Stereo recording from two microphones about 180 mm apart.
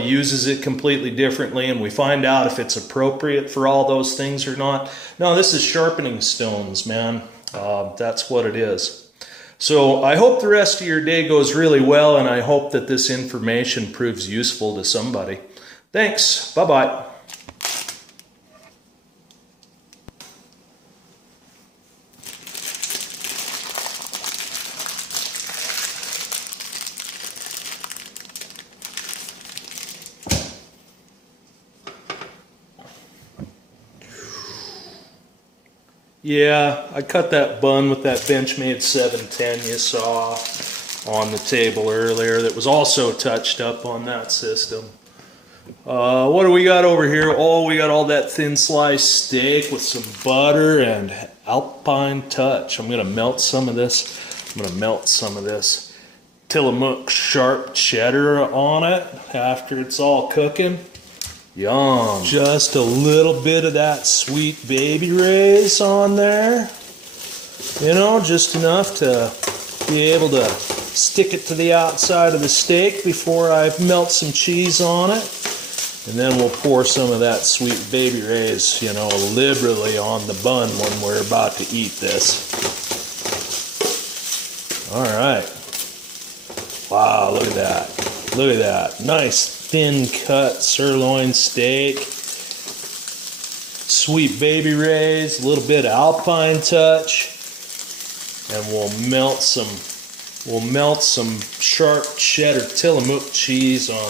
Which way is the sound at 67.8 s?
20° right (ahead or behind).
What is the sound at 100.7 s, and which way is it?
Speech, 20° right (ahead or behind).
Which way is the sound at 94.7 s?
15° right (ahead or behind).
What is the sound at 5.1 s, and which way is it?
A man's voice, 15° right (ahead or behind).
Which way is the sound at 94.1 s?
25° right (ahead or behind).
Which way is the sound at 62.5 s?
25° right (ahead or behind).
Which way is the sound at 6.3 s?
25° right (ahead or behind).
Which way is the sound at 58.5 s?
40° left (ahead or behind).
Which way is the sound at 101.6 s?
35° right (ahead or behind).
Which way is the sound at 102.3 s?
50° right (ahead or behind).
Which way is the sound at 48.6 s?
20° left (ahead or behind).